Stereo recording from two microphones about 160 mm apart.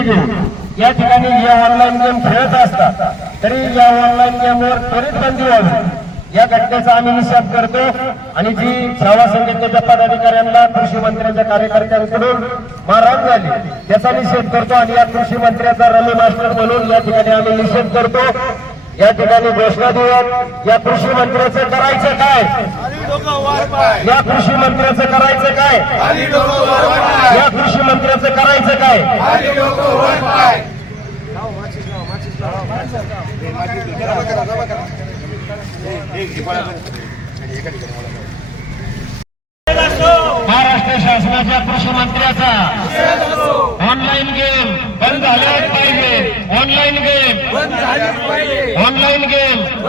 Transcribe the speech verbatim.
या ठिकाणी या ऑनलाईन गेम खेळत असतात तरी या ऑनलाईन गेमवर त्वरित बंदी व्हावी या घटनेचा आम्ही निषेध करतो आणि जी छावा संघटनेच्या पदाधिकाऱ्यांना कृषी मंत्र्यांच्या कार्यकर्त्यांकडून मारहाण झाली त्याचा निषेध करतो आणि या कृषी मंत्र्याचा रमी मास्टर म्हणून या ठिकाणी आम्ही निषेध करतो। या ठिकाणी घोषणा देऊयात या कृषी मंत्र्याचं करायचं काय, या कृषी मंत्र्याचं करायचं काय, या कृषी मंत्र्याचं करायचं काय। महाराष्ट्र शासनाच्या कृषी मंत्र्याचा ऑनलाईन गेम बंद झालाच पाहिजे, ऑनलाईन गेम, ऑनलाईन गेम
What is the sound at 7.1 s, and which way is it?
A man's voice, 40° left (ahead or behind).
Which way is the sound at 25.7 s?
30° left (ahead or behind).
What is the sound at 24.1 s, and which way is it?
A man's voice, 15° left (ahead or behind).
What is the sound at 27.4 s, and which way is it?
A man's voice, 35° left (ahead or behind).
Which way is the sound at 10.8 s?
20° left (ahead or behind).